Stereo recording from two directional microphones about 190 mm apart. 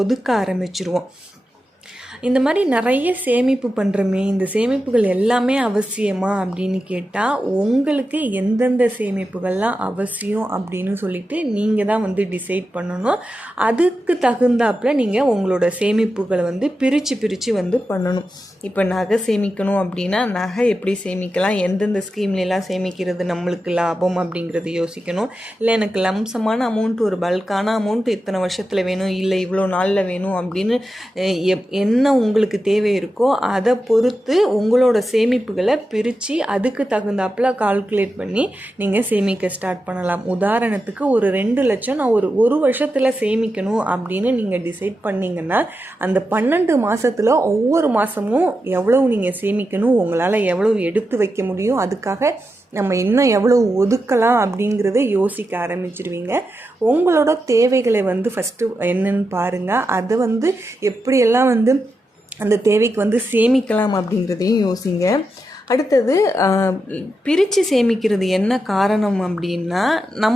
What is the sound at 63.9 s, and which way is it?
A woman's voice, 15° left (ahead or behind).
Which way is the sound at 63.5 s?
5° left (ahead or behind).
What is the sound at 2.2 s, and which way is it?
A woman's voice, 5° right (ahead or behind).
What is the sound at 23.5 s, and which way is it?
Speech, 5° right (ahead or behind).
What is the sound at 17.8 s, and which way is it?
Speech, 10° left (ahead or behind).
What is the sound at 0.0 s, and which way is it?
Speech, centre (ahead or behind).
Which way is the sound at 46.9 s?
15° right (ahead or behind).